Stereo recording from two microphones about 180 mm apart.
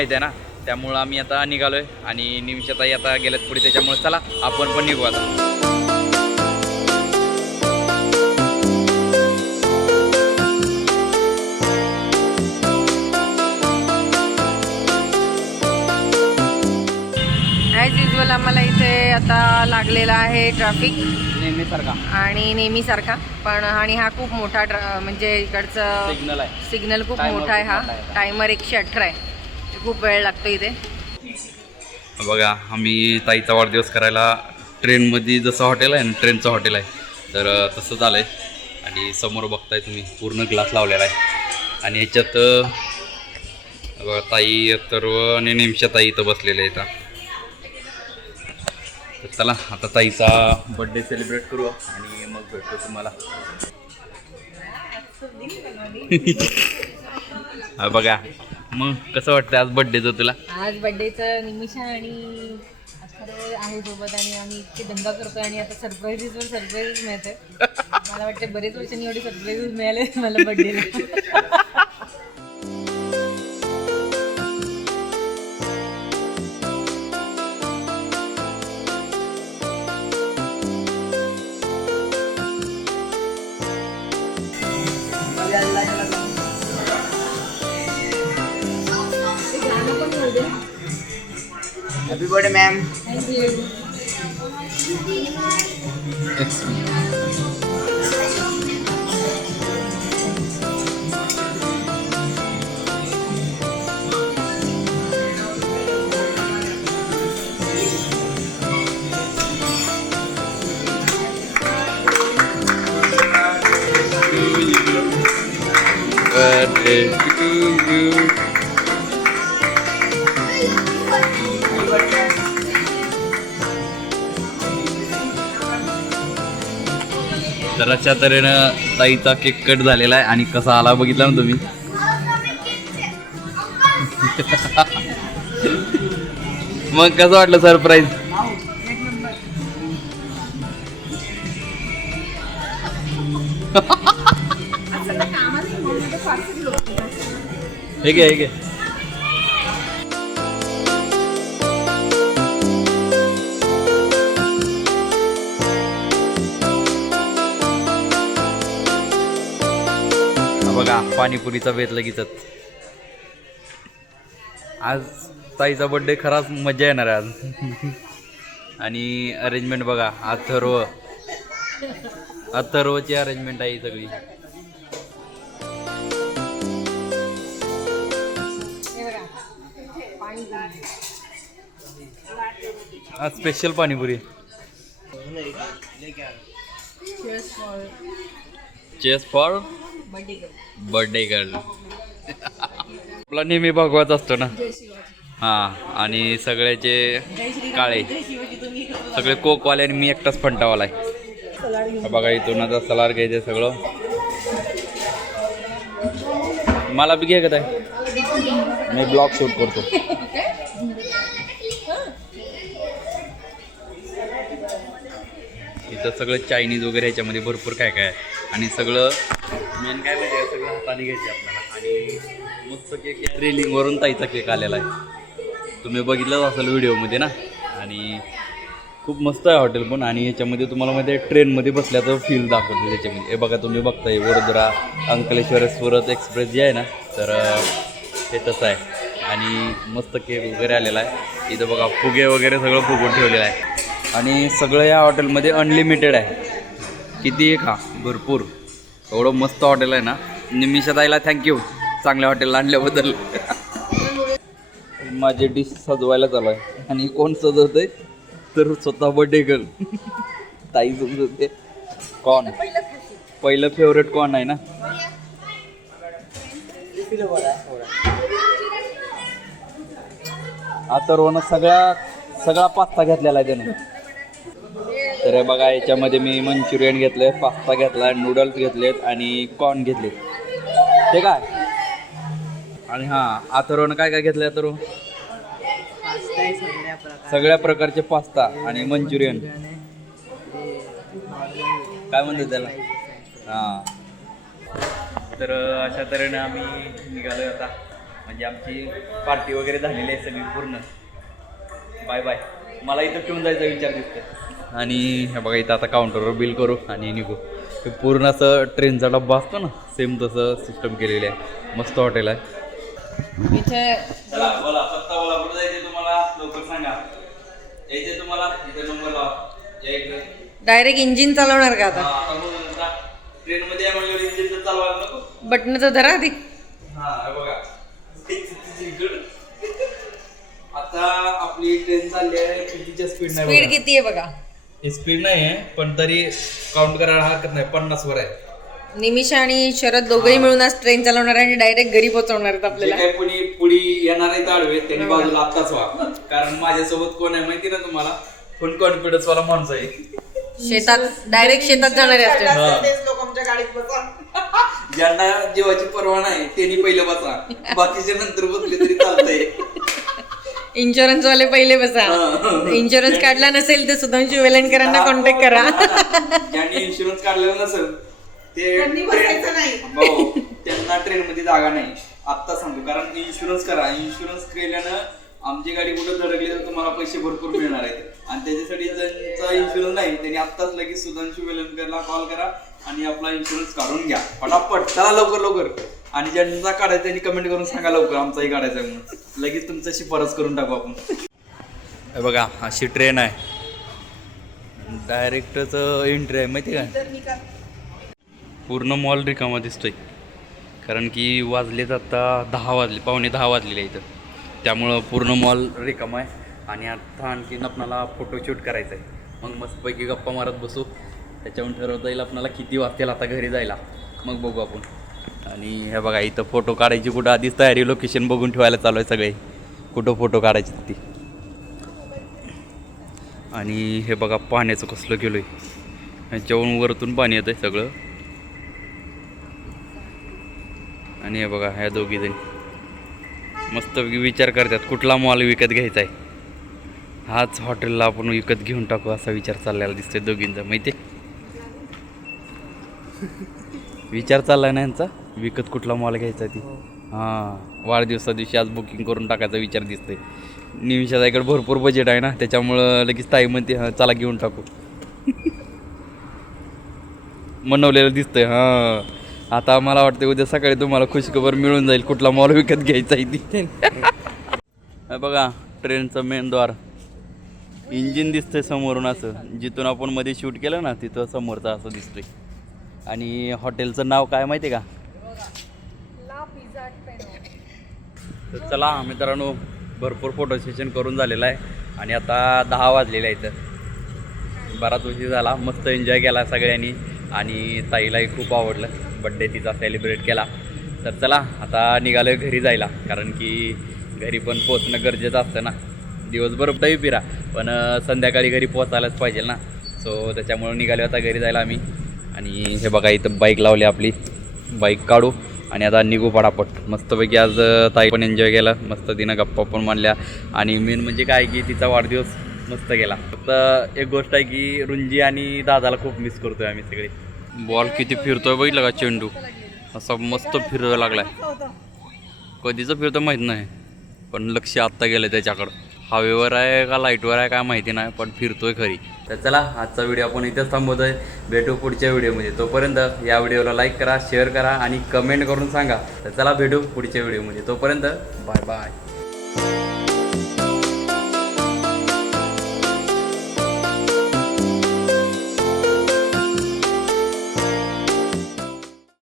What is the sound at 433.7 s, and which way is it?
Speech, 5° right (ahead or behind).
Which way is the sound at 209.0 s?
15° left (ahead or behind).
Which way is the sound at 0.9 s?
5° right (ahead or behind).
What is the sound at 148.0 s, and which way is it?
A man's voice, 5° right (ahead or behind).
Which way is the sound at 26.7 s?
20° right (ahead or behind).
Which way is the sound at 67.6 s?
Centre (ahead or behind).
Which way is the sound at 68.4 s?
5° right (ahead or behind).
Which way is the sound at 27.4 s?
10° right (ahead or behind).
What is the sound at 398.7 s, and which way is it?
Speech, centre (ahead or behind).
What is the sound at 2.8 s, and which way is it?
Speech, 5° right (ahead or behind).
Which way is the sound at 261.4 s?
Centre (ahead or behind).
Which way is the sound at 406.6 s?
15° right (ahead or behind).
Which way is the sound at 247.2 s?
10° left (ahead or behind).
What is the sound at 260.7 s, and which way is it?
Speech, 15° left (ahead or behind).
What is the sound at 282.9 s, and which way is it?
A man's voice, 5° left (ahead or behind).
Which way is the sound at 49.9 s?
20° right (ahead or behind).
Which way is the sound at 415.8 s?
15° right (ahead or behind).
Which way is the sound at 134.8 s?
5° right (ahead or behind).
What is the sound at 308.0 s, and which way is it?
Speech, 35° left (ahead or behind).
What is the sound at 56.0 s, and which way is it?
Speech, 5° left (ahead or behind).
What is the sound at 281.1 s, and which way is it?
Speech, 5° right (ahead or behind).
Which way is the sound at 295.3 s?
15° right (ahead or behind).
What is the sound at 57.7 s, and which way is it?
A man's voice, 5° right (ahead or behind).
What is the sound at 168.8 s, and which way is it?
A man's voice, centre (ahead or behind).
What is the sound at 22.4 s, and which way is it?
Speech, 10° right (ahead or behind).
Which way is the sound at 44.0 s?
Centre (ahead or behind).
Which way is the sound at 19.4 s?
10° left (ahead or behind).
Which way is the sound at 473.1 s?
20° left (ahead or behind).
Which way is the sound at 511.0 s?
20° right (ahead or behind).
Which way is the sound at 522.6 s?
Centre (ahead or behind).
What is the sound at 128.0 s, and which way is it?
A man's voice, 10° right (ahead or behind).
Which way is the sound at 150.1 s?
Centre (ahead or behind).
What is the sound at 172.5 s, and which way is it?
A man's voice, centre (ahead or behind).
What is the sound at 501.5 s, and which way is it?
A man's voice, 20° right (ahead or behind).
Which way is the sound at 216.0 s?
Centre (ahead or behind).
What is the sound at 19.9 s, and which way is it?
Speech, 10° right (ahead or behind).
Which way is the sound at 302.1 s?
10° right (ahead or behind).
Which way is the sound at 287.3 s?
5° right (ahead or behind).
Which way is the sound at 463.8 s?
Centre (ahead or behind).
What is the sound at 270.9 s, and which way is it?
A man's voice, 15° right (ahead or behind).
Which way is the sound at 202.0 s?
5° left (ahead or behind).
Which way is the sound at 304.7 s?
5° left (ahead or behind).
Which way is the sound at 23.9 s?
5° right (ahead or behind).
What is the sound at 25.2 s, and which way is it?
Speech, 20° right (ahead or behind).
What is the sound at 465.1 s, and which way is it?
A man's voice, 10° right (ahead or behind).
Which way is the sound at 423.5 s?
Centre (ahead or behind).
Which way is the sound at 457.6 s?
Centre (ahead or behind).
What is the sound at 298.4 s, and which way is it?
A man's voice, 10° right (ahead or behind).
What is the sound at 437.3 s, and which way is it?
Speech, centre (ahead or behind).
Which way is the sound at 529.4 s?
10° right (ahead or behind).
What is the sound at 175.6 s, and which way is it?
Music, centre (ahead or behind).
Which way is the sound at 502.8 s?
Centre (ahead or behind).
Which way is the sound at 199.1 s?
5° right (ahead or behind).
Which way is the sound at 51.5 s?
20° right (ahead or behind).